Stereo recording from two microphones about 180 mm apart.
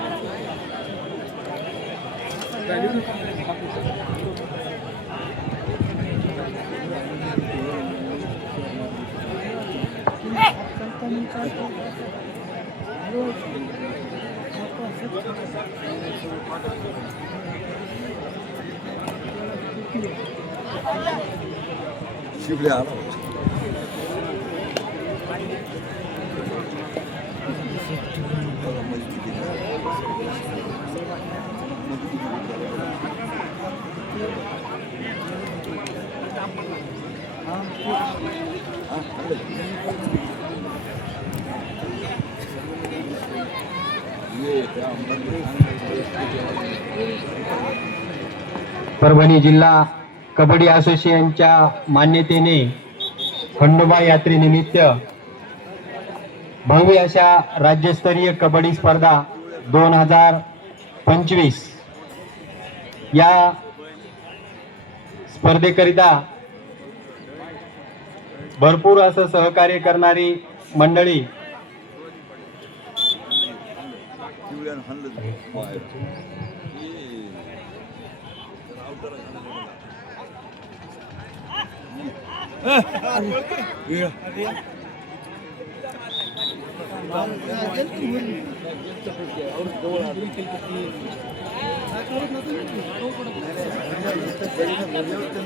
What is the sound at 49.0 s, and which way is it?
A man's voice, 60° left (ahead or behind).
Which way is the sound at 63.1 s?
40° left (ahead or behind).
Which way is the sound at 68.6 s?
40° left (ahead or behind).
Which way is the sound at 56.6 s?
50° left (ahead or behind).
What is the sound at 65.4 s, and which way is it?
A man's voice, 45° left (ahead or behind).